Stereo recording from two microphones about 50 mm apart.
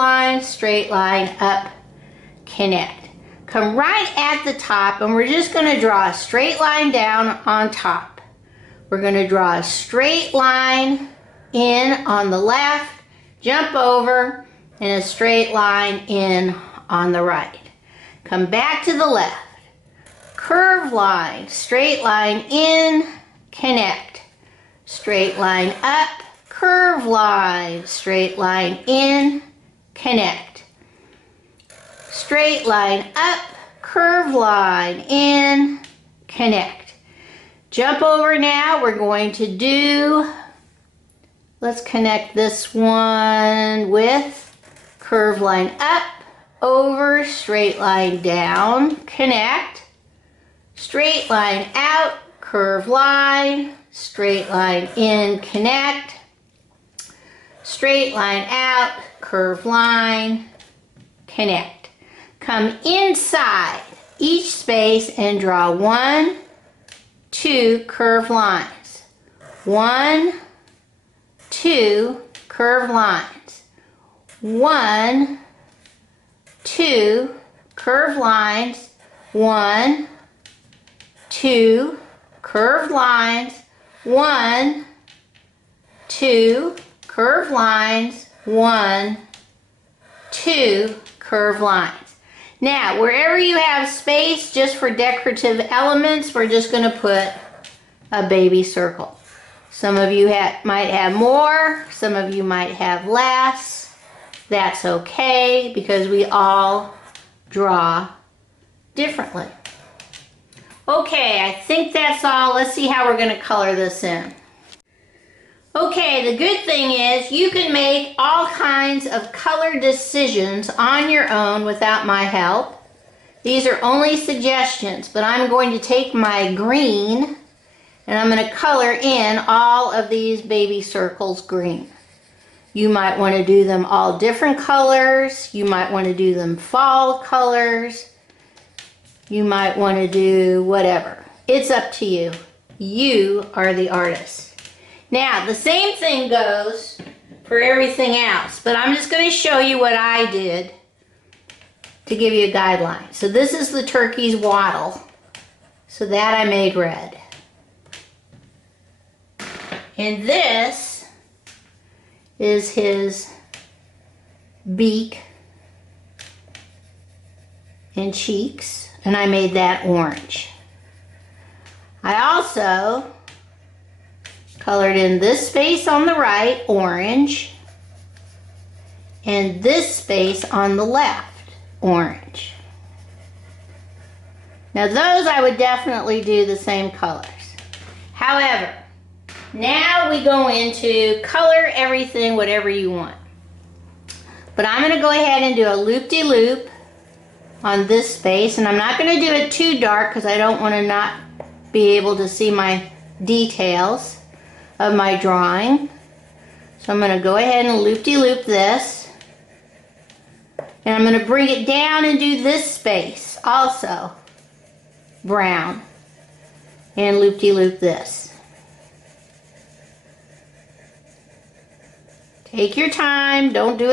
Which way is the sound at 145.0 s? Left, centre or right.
Centre.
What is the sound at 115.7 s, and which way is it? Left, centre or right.
A woman's voice, left.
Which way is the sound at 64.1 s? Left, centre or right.
Left.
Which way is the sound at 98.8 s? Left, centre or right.
Centre.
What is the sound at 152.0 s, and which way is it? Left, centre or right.
A woman's voice, centre.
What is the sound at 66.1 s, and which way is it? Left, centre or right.
Speech, centre.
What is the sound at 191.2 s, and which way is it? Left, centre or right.
Speech, left.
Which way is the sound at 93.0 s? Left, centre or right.
Centre.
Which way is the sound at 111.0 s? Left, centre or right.
Left.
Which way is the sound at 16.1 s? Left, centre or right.
Left.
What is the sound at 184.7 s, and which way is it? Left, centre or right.
Speech, left.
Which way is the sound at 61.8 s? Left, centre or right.
Left.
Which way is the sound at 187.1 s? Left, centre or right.
Centre.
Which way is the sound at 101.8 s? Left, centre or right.
Left.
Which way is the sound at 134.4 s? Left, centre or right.
Centre.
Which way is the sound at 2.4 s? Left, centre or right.
Left.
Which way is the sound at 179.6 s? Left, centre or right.
Centre.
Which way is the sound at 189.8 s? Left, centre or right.
Centre.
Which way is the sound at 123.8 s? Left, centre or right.
Left.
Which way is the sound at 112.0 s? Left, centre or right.
Centre.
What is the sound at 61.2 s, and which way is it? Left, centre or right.
Speech, left.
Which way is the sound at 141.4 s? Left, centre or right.
Centre.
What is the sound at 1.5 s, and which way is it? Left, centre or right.
Speech, centre.